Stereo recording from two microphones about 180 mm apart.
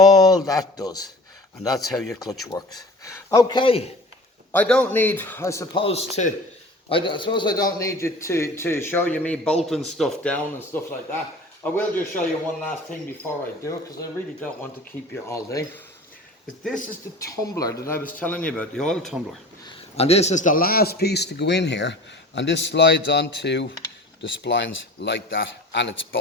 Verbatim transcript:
All that does. And that's how your clutch works. Okay, I don't need, I suppose, to, I, I suppose I don't need you to, to show you me bolting stuff down and stuff like that. I will just show you one last thing before I do it, because I really don't want to keep you all day. But this is the tumbler that I was telling you about, the oil tumbler. And this is the last piece to go in here, and this slides onto the splines like that, and it's bolted.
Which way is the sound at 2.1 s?
20° left (ahead or behind).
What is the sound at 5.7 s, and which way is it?
A man's voice, 30° left (ahead or behind).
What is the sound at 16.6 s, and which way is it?
Speech, 5° left (ahead or behind).